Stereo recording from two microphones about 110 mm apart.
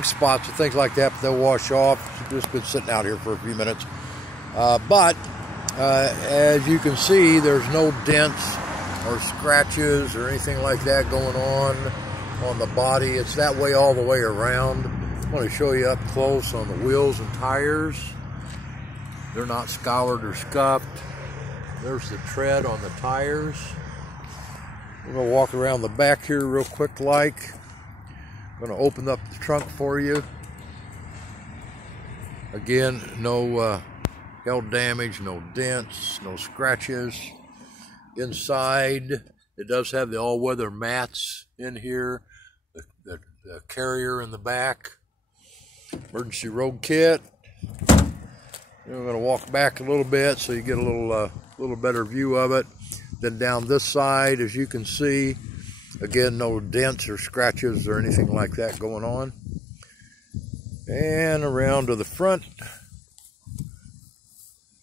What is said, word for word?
spots and things like that, but they'll wash off. It's just been sitting out here for a few minutes. Uh, but uh, as you can see, there's no dents or scratches or anything like that going on on the body. It's that way all the way around. I want to show you up close on the wheels and tires. They're not scoured or scuffed. There's the tread on the tires. We're going to walk around the back here real quick like. I'm going to open up the trunk for you. Again, no uh, hail damage, no dents, no scratches. Inside, it does have the all-weather mats in here. The, the, the carrier in the back. Emergency road kit. Then we're going to walk back a little bit so you get a little, uh, little better view of it. Then down this side, as you can see, again, no dents or scratches or anything like that going on. And around to the front.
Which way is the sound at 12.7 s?
30° left (ahead or behind).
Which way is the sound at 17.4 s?
10° left (ahead or behind).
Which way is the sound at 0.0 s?
20° left (ahead or behind).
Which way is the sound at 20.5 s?
Centre (ahead or behind).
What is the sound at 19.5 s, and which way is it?
Speech, 20° left (ahead or behind).